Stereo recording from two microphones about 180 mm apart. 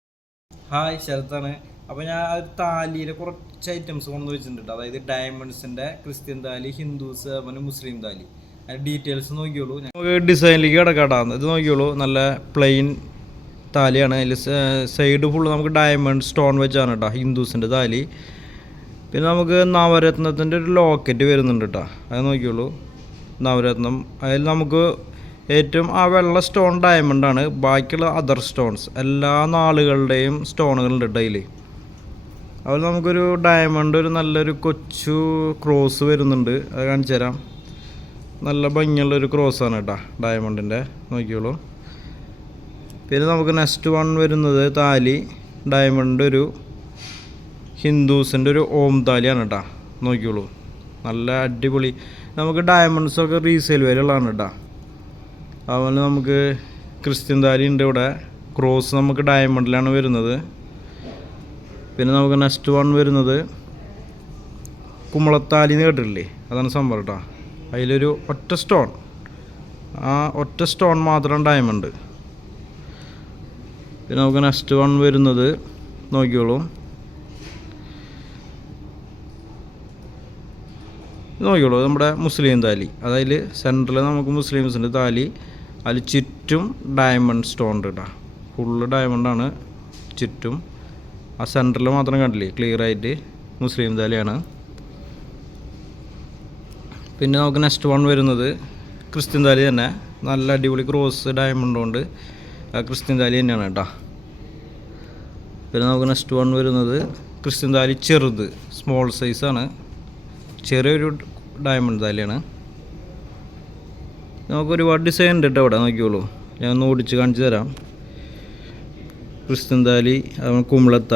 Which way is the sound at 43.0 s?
20° right (ahead or behind).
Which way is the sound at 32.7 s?
15° right (ahead or behind).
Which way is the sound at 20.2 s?
5° right (ahead or behind).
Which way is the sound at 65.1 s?
20° right (ahead or behind).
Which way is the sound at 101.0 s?
Centre (ahead or behind).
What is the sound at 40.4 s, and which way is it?
Speech, centre (ahead or behind).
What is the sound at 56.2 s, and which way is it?
Speech, 10° right (ahead or behind).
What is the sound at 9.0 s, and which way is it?
Speech, 5° right (ahead or behind).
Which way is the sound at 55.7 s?
20° right (ahead or behind).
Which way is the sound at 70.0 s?
Centre (ahead or behind).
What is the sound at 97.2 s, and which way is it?
Speech, 10° right (ahead or behind).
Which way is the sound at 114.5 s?
5° right (ahead or behind).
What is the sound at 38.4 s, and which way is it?
Speech, centre (ahead or behind).